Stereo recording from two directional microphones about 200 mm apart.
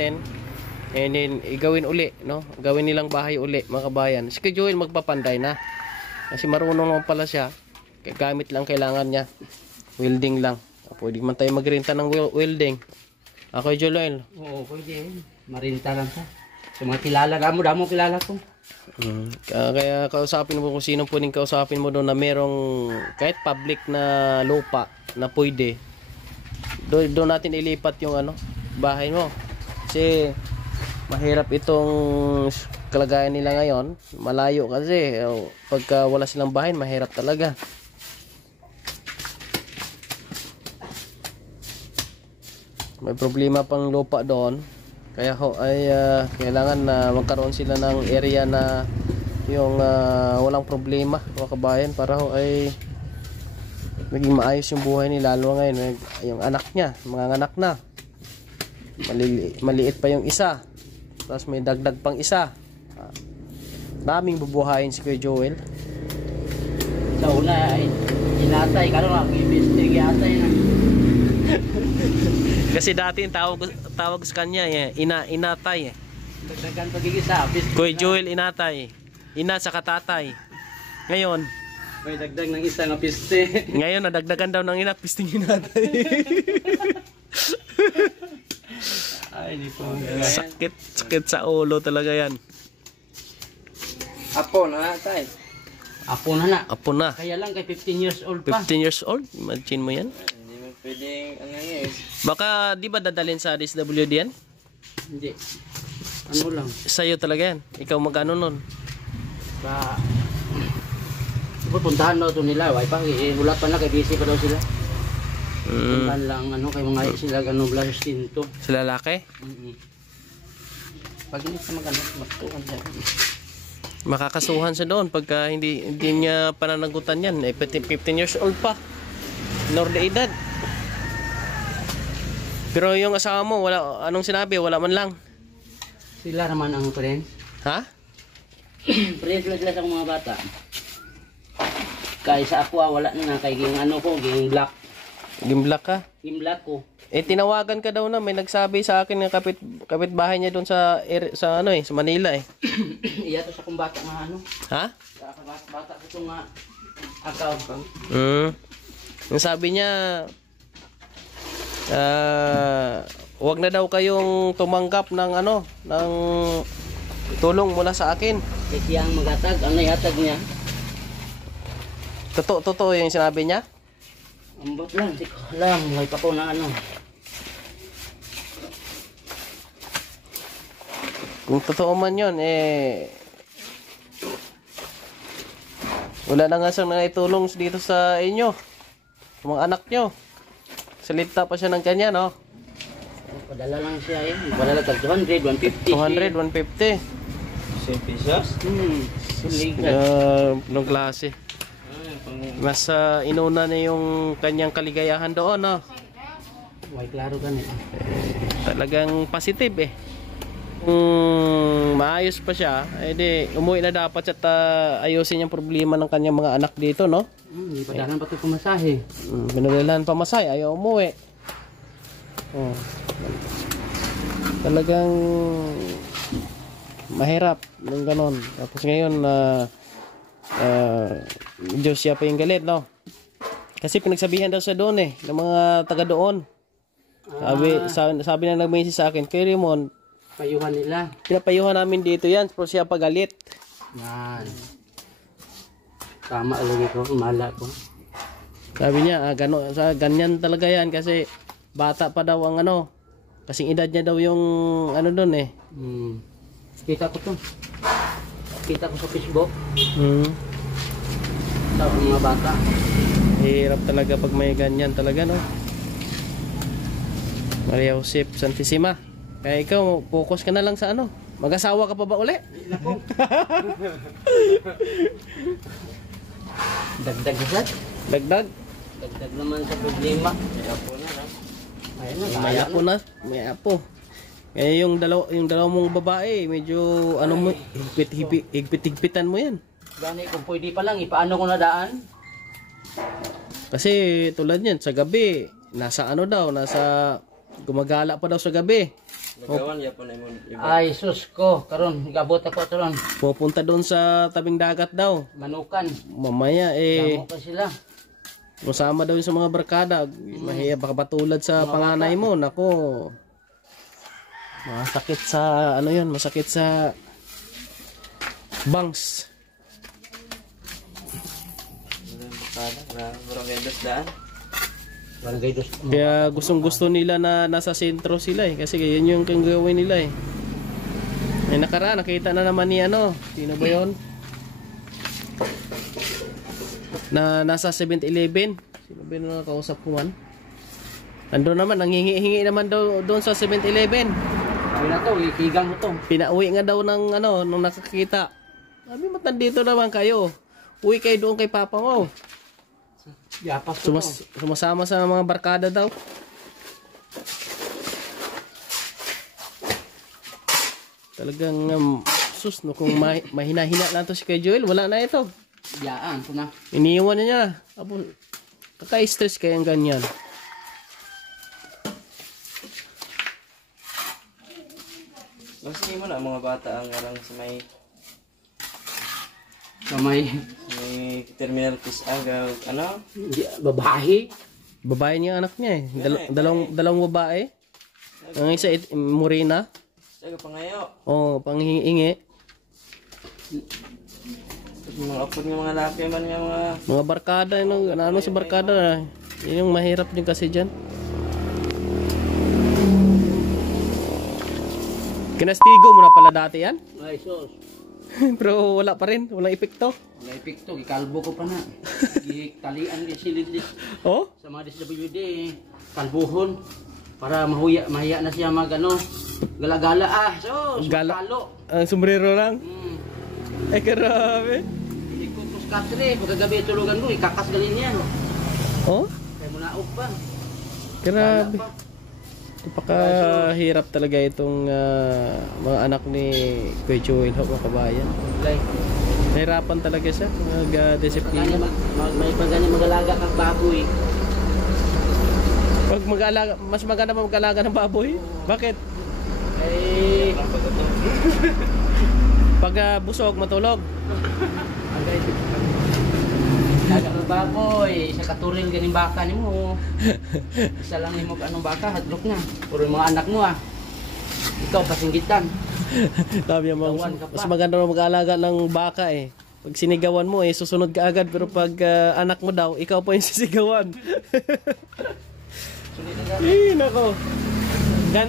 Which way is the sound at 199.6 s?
Centre (ahead or behind).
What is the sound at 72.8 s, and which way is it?
Speech, 5° left (ahead or behind).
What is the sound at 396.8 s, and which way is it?
Speech, 45° left (ahead or behind).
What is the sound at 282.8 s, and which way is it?
Speech, 45° left (ahead or behind).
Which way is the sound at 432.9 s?
45° left (ahead or behind).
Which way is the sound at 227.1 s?
25° left (ahead or behind).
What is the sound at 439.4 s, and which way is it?
A man's voice, 50° left (ahead or behind).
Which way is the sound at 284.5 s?
45° left (ahead or behind).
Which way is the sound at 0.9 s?
20° left (ahead or behind).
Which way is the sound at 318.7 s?
45° left (ahead or behind).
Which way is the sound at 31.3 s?
15° left (ahead or behind).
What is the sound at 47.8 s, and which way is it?
Speech, 15° left (ahead or behind).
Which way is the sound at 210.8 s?
20° left (ahead or behind).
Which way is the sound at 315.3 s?
25° left (ahead or behind).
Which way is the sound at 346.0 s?
45° left (ahead or behind).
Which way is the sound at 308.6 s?
45° left (ahead or behind).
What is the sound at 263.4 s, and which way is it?
Speech, 50° left (ahead or behind).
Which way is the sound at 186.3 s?
5° left (ahead or behind).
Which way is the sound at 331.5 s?
50° left (ahead or behind).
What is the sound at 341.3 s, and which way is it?
Speech, 45° left (ahead or behind).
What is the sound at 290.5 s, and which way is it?
Speech, 5° right (ahead or behind).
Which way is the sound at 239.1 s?
30° left (ahead or behind).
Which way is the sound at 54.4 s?
20° left (ahead or behind).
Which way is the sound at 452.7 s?
45° left (ahead or behind).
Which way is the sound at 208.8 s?
40° left (ahead or behind).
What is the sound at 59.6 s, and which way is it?
Speech, 15° left (ahead or behind).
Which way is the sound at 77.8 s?
10° left (ahead or behind).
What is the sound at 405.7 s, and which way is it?
Speech, 45° left (ahead or behind).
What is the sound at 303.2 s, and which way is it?
Speech, 45° left (ahead or behind).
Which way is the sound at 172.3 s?
Centre (ahead or behind).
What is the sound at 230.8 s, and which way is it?
Speech, 25° left (ahead or behind).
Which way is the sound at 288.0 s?
50° left (ahead or behind).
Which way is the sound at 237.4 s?
30° left (ahead or behind).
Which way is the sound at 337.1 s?
50° left (ahead or behind).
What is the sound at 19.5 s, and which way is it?
Speech, 25° left (ahead or behind).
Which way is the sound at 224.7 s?
25° left (ahead or behind).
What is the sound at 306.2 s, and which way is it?
Speech, 45° left (ahead or behind).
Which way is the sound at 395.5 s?
15° left (ahead or behind).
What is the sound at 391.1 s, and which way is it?
Speech, 50° left (ahead or behind).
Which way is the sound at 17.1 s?
5° right (ahead or behind).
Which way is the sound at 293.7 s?
50° left (ahead or behind).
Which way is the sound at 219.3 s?
25° left (ahead or behind).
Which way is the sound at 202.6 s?
25° left (ahead or behind).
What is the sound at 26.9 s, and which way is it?
Speech, 20° left (ahead or behind).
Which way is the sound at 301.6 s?
25° right (ahead or behind).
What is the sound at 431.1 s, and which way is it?
A man's voice, 50° left (ahead or behind).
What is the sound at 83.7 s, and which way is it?
Speech, 10° left (ahead or behind).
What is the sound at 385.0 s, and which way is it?
Speech, 50° left (ahead or behind).